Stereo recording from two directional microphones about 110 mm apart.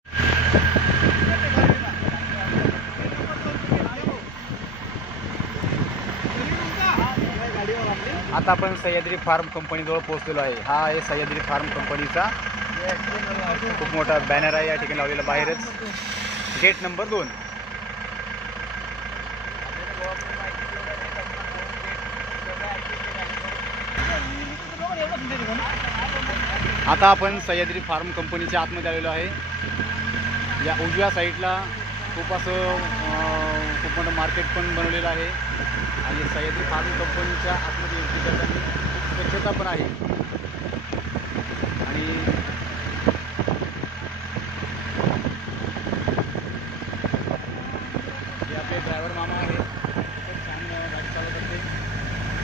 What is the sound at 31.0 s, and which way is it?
Speech, 5° right (ahead or behind).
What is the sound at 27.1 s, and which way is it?
Speech, 5° right (ahead or behind).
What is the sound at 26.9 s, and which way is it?
Speech, 20° right (ahead or behind).